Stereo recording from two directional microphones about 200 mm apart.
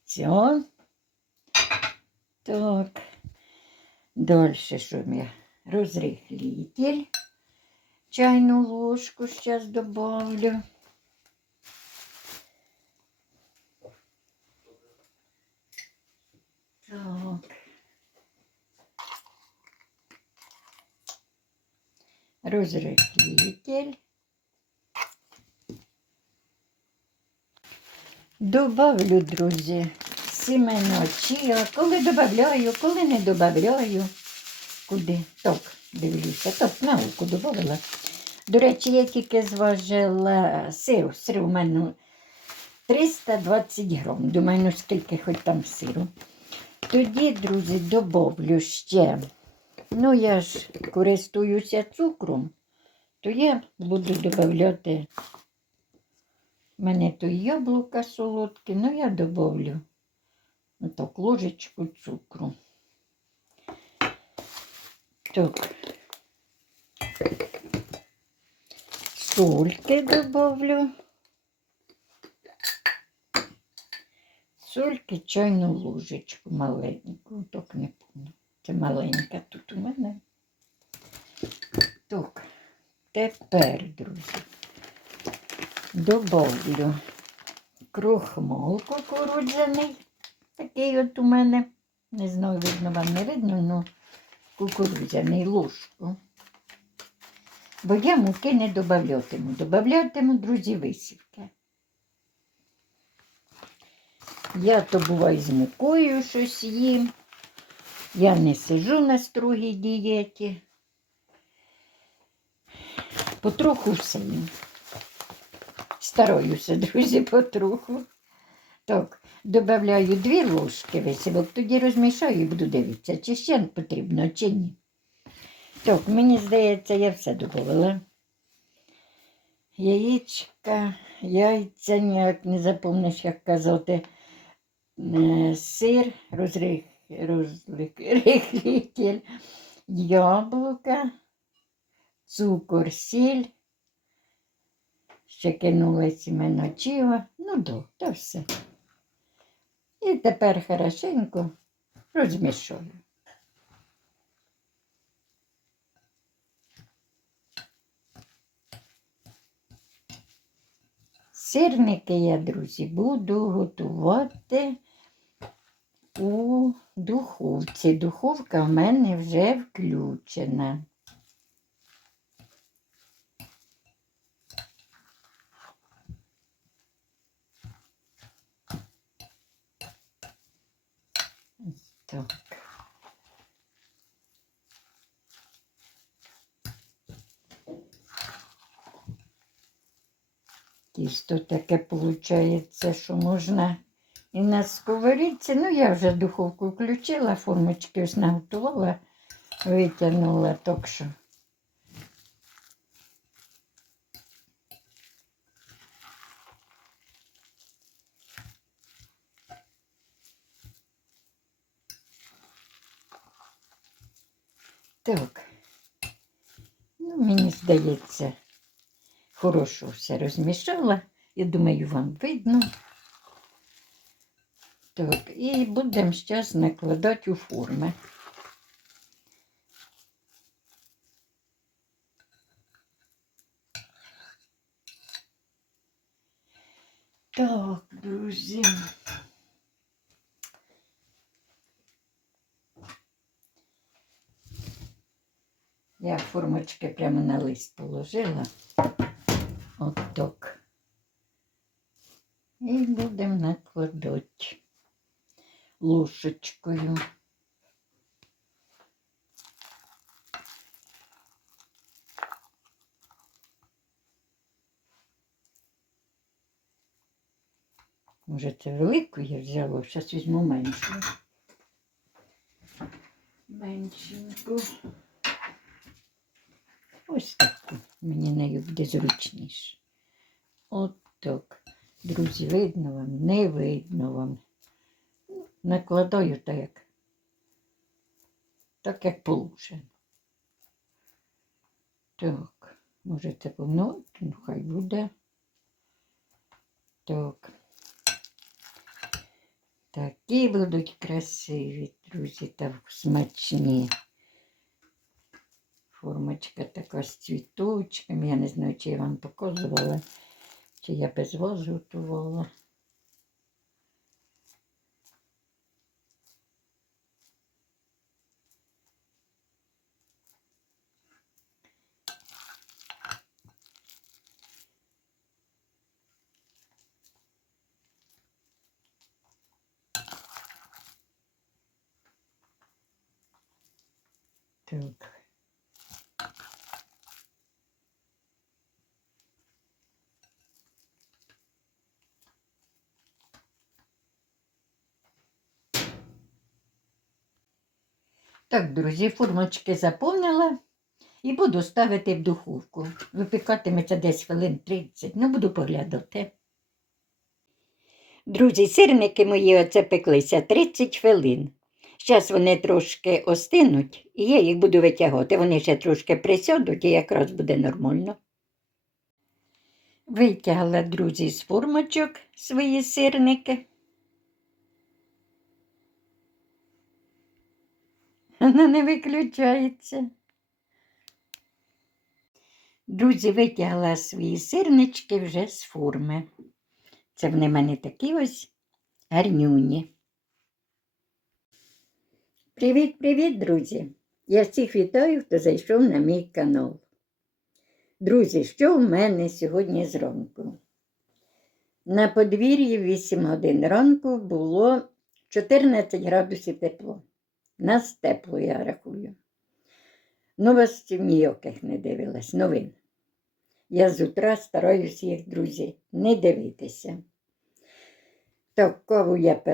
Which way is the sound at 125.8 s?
30° right (ahead or behind).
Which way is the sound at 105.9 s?
20° right (ahead or behind).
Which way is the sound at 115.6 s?
20° right (ahead or behind).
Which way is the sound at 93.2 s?
20° right (ahead or behind).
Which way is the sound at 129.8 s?
25° right (ahead or behind).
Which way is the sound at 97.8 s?
20° right (ahead or behind).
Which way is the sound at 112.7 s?
25° right (ahead or behind).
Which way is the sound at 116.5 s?
20° right (ahead or behind).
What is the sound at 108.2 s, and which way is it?
Speech, 25° right (ahead or behind).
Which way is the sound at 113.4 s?
25° right (ahead or behind).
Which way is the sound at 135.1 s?
25° right (ahead or behind).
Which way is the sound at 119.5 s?
20° right (ahead or behind).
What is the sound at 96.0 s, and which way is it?
Speech, 25° right (ahead or behind).